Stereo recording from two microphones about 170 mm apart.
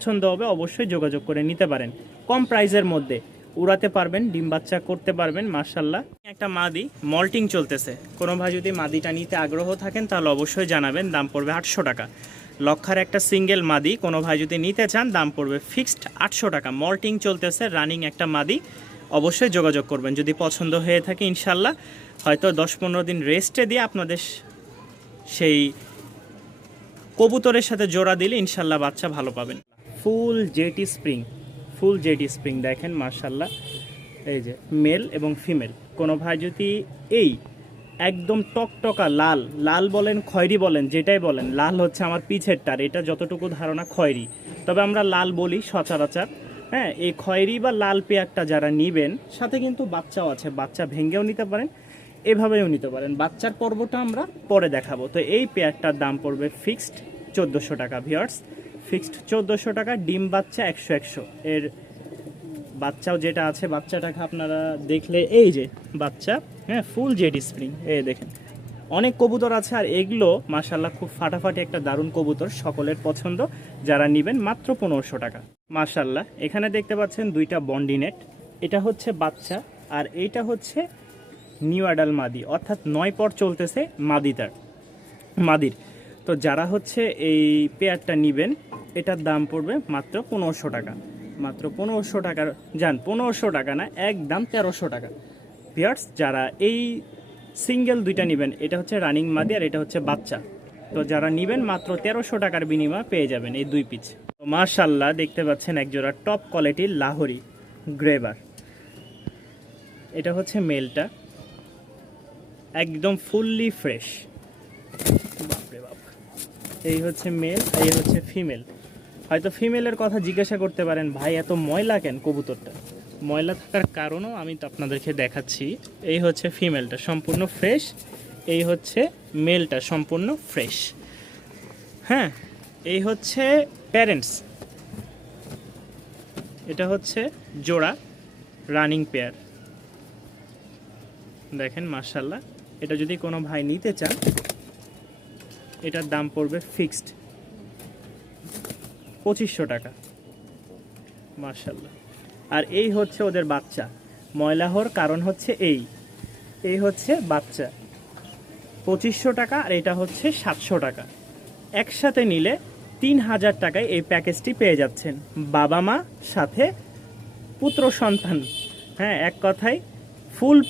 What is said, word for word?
পছন্দ হবে অবশ্যই যোগাযোগ করে নিতে পারেন। কম প্রাইসের মধ্যে উড়াতে পারবেন, ডিম বাচ্চা করতে পারবেন মাশাআল্লাহ। একটা মাদি মল্টিং চলতেছে, কোনো ভাই যদি মাদিটা নিতে আগ্রহ থাকেন তাহলে অবশ্যই জানাবেন, দাম পড়বে আটশো টাকা। লক্ষার একটা সিঙ্গেল মাদি কোনো ভাই যদি নিতে চান দাম পড়বে ফিক্সড আটশো টাকা। মল্টিং চলতেছে, রানিং একটা মাদি, অবশ্যই যোগাযোগ করবেন যদি পছন্দ হয়ে থাকে। ইনশাল্লাহ হয়তো দশ পনেরো দিন রেস্টে দিয়ে আপনাদের সেই কবুতরের সাথে জোড়া দিলে ইনশাল্লাহ বাচ্চা ভালো পাবেন। ফুল জেটি স্প্রিং, ফুল জেটি স্প্রিং দেখেন মাশাআল্লাহ, এই যে মেল এবং ফিমেল। কোনো ভাই যদি এই একদম টকটকা লাল, লাল বলেন খয়েরি বলেন যেটাই বলেন, লাল হচ্ছে আমার পিছেরটার, এটা যতটুকু ধারণা খয়েরি, তবে আমরা লাল বলি সচরাচর। হ্যাঁ, এই খয়েরি বা লাল পেয়ারটা যারা নেবেন, সাথে কিন্তু বাচ্চাও আছে, বাচ্চা ভেঙেও নিতে পারেন, এভাবেও নিতে পারেন। বাচ্চার পর্বটা আমরা পরে দেখাবো। তো এই পেয়ারটার দাম পড়বে ফিক্সড চোদ্দোশো টাকা ভিউয়ার্স, ফিক্সড চোদ্দোশো টাকা। ডিম বাচ্চা একশো একশো, এর বাচ্চাও যেটা আছে বাচ্চাটাকে আপনারা দেখলে এই যে বাচ্চা, হ্যাঁ ফুল জেটি স্প্রিং, এই দেখেন অনেক কবুতর আছে, আর এগুলো মাশাআল্লাহ খুব ফাটাফাটি একটা দারুণ কবুতর, সকলের পছন্দ। যারা নেবেন মাত্র পনেরোশো টাকা মাশাআল্লাহ। এখানে দেখতে পাচ্ছেন দুইটা বন্ডিনেট, এটা হচ্ছে বাচ্চা আর এইটা হচ্ছে নিউ অ্যাডাল মাদি, অর্থাৎ নয় পর চলতেছে মাদিটার মাদির। তো যারা হচ্ছে এই পেয়ারটা নেবেন এটার দাম পড়বে মাত্র পনেরোশো টাকা, মাত্র পনেরোশো টাকার যান, পনেরোশো টাকা না একদম তেরোশো টাকা ভিউয়ার্স। যারা এই সিঙ্গেল দুইটা নেবেন, এটা হচ্ছে রানিং মাদি আর এটা হচ্ছে বাচ্চা, তো যারা নেবেন মাত্র তেরোশো টাকার বিনিময়ে পেয়ে যাবেন এই দুই পিস। তো মাশাআল্লাহ দেখতে পাচ্ছেন একজোড়া টপ কোয়ালিটির লাহোরি গ্রেবার, এটা হচ্ছে মেলটা, একদম ফুললি ফ্রেশ, বাপরে বাপ। এই হচ্ছে মেল, এই হচ্ছে ফিমেল। হয়তো ফিমেলের কথা জিজ্ঞাসা করতে পারেন, ভাই এত ময়লা কেন কবুতরটা? ময়লা থাকার কারণও আমি তো আপনাদেরকে দেখাচ্ছি। এই হচ্ছে ফিমেলটা সম্পূর্ণ ফ্রেশ, এই হচ্ছে মেলটা সম্পূর্ণ ফ্রেশ। হ্যাঁ, এই হচ্ছে প্যারেন্টস, এটা হচ্ছে জোড়া রানিং পেয়ার, দেখেন মাশাআল্লাহ। এটা যদি কোনো ভাই নিতে চান এটার দাম পড়বে ফিক্সড পঁচিশশো টাকা মাশাআল্লাহ। আর এই হচ্ছে ওদের বাচ্চা, ময়লা হওয়ার কারণ হচ্ছে এই এই হচ্ছে বাচ্চা, পঁচিশশো টাকা, আর এটা হচ্ছে সাতশো টাকা। একসাথে নিলে তিন হাজার টাকায় এই প্যাকেজটি পেয়ে যাচ্ছেন, বাবা মা সাথে পুত্র সন্তান। হ্যাঁ, এক কথায় ফুল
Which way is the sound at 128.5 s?
Centre (ahead or behind).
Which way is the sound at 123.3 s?
15° right (ahead or behind).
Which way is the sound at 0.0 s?
10° left (ahead or behind).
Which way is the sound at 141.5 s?
5° left (ahead or behind).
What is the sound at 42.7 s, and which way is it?
A man's voice, 10° left (ahead or behind).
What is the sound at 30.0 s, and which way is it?
Speech, 15° left (ahead or behind).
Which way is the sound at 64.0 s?
35° left (ahead or behind).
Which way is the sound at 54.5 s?
10° left (ahead or behind).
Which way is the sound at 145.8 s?
10° left (ahead or behind).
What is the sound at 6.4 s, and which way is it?
Speech, centre (ahead or behind).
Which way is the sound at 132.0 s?
10° left (ahead or behind).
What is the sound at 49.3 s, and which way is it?
Speech, 30° left (ahead or behind).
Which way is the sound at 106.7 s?
10° left (ahead or behind).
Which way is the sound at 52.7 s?
25° left (ahead or behind).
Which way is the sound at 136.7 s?
5° left (ahead or behind).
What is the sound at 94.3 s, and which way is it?
Speech, 25° left (ahead or behind).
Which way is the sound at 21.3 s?
5° left (ahead or behind).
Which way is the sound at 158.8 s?
10° left (ahead or behind).